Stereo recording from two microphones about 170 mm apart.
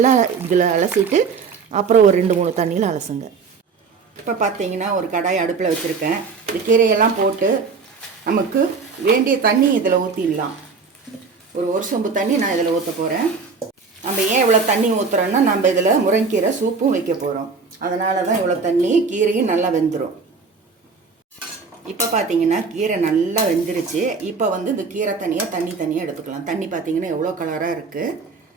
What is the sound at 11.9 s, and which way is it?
Speech, 45° right (ahead or behind).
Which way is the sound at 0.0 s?
45° right (ahead or behind).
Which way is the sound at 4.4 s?
45° right (ahead or behind).